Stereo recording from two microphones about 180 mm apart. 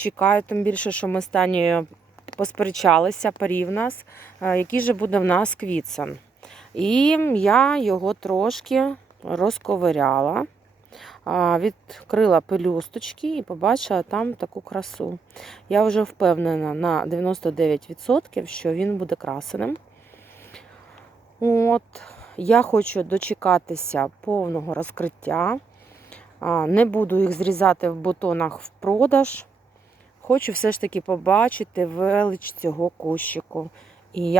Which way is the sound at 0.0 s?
5° left (ahead or behind).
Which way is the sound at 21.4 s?
15° left (ahead or behind).